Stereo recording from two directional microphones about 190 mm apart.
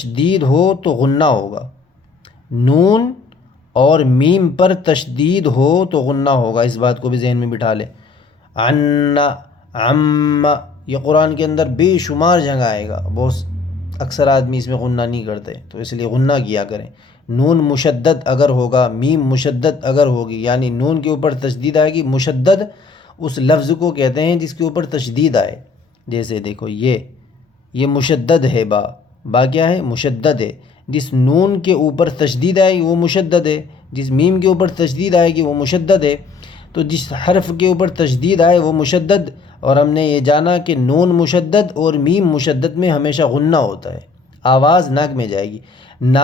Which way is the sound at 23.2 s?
25° left (ahead or behind).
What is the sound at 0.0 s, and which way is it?
Speech, 25° left (ahead or behind).